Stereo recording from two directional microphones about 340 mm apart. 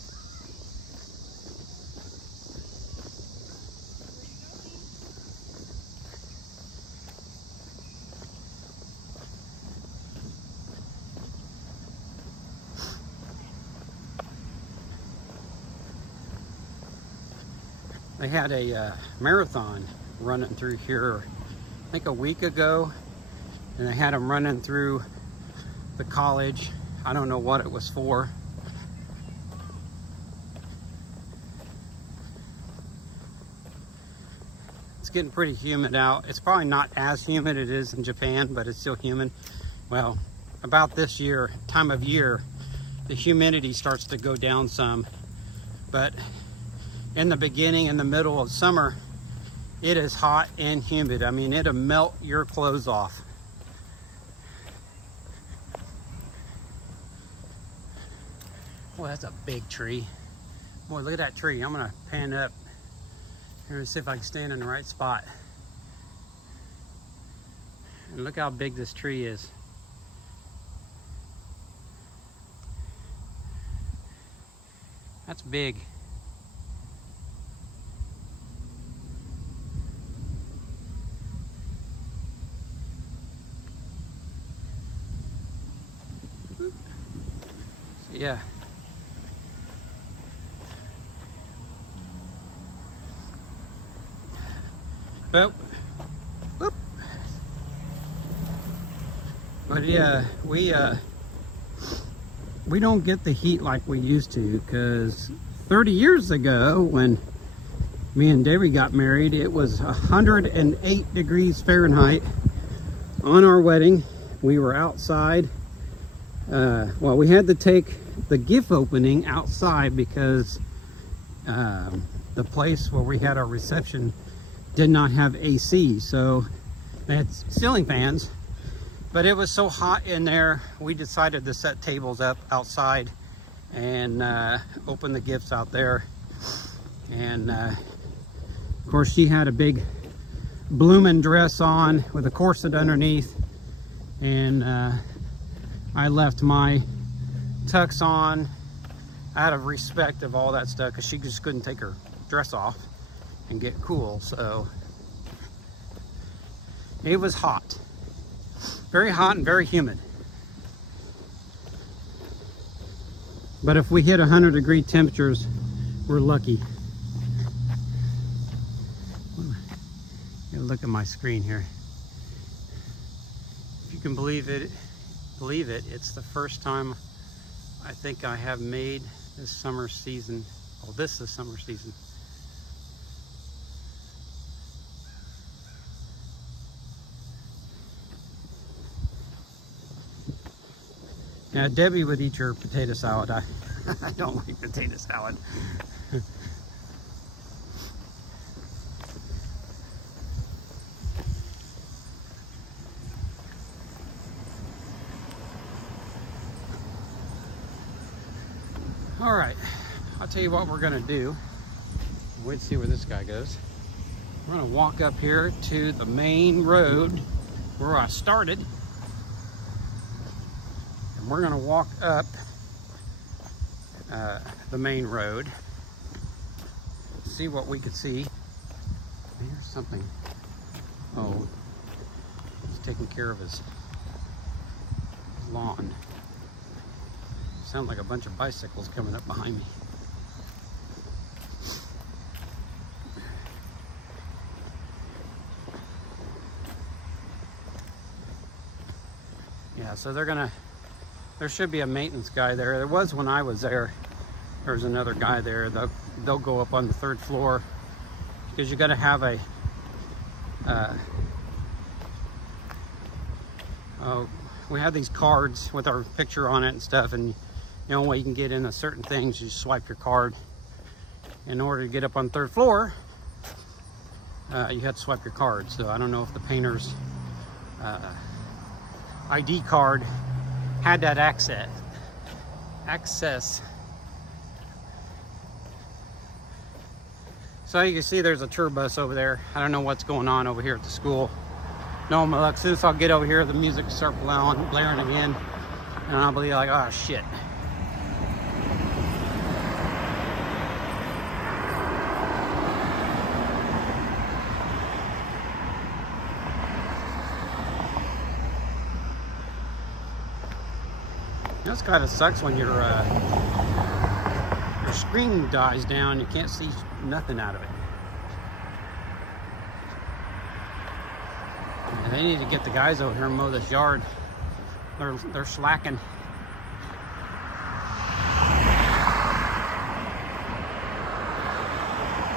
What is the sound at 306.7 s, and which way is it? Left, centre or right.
Vehicle, centre.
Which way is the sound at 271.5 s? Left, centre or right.
Centre.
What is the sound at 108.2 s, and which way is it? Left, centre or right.
Speech, centre.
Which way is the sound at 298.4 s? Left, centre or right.
Right.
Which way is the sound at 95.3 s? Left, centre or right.
Centre.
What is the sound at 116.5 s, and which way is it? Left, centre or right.
Speech, centre.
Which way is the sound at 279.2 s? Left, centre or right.
Centre.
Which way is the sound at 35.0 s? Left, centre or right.
Centre.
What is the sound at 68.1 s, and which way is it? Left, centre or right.
Speech, centre.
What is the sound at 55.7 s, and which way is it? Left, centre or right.
Walk, centre.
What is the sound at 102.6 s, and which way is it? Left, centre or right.
Speech, centre.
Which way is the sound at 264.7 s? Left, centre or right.
Centre.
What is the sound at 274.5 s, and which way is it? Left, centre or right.
Speech, centre.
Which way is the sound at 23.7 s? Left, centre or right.
Centre.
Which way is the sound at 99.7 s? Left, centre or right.
Centre.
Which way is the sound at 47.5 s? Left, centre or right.
Centre.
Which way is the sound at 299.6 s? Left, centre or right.
Centre.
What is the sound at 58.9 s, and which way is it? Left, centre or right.
Speech, centre.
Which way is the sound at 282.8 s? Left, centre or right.
Centre.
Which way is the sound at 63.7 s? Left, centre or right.
Centre.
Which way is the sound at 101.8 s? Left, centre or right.
Centre.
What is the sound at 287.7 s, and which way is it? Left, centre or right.
Speech, centre.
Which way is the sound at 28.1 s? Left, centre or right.
Centre.